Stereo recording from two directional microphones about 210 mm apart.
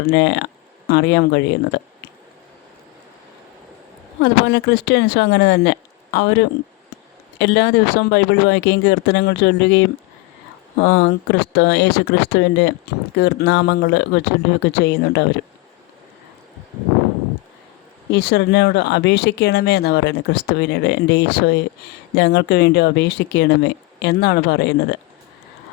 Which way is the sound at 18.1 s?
55° left (ahead or behind).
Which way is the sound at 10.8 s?
55° left (ahead or behind).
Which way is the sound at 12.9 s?
50° left (ahead or behind).